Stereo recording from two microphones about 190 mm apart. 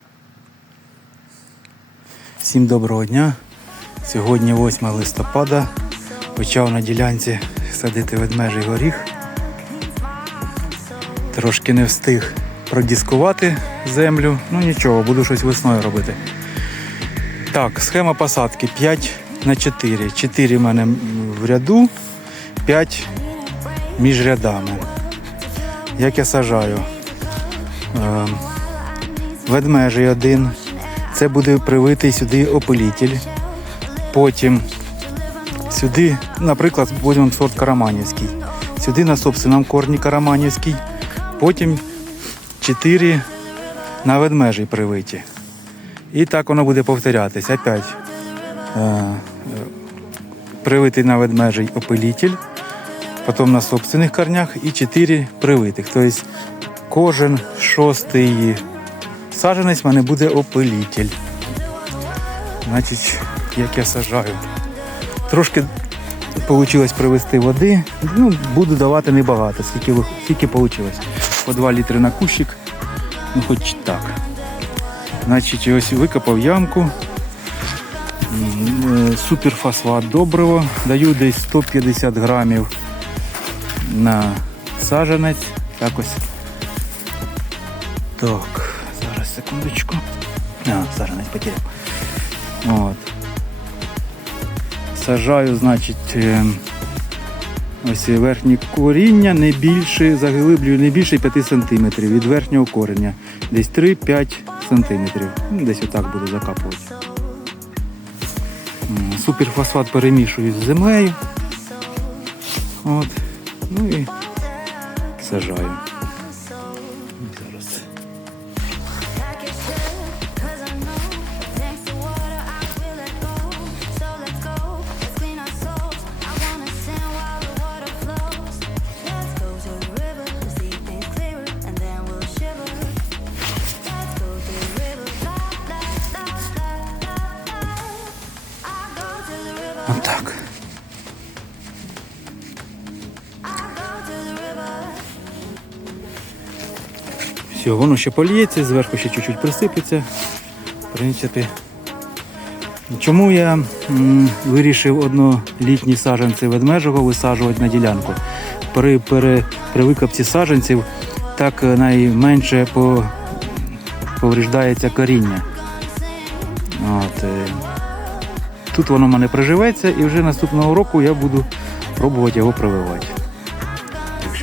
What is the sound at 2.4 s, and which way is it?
Speech, 15° left (ahead or behind).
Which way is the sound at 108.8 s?
Centre (ahead or behind).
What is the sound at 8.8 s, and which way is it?
Speech, 10° left (ahead or behind).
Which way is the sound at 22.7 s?
Centre (ahead or behind).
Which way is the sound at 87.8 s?
Centre (ahead or behind).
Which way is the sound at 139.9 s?
15° right (ahead or behind).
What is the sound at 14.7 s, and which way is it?
Speech, 15° left (ahead or behind).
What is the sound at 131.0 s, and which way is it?
Music, centre (ahead or behind).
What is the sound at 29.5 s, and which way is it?
Speech, 5° left (ahead or behind).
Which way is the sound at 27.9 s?
Centre (ahead or behind).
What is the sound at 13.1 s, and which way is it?
Speech, centre (ahead or behind).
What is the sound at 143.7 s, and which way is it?
Music, centre (ahead or behind).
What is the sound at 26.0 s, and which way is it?
Speech, 5° left (ahead or behind).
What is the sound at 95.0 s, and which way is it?
Speech, 5° right (ahead or behind).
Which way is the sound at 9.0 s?
Centre (ahead or behind).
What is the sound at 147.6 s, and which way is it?
Speech, 5° right (ahead or behind).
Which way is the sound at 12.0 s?
20° left (ahead or behind).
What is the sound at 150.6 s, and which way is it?
Music, centre (ahead or behind).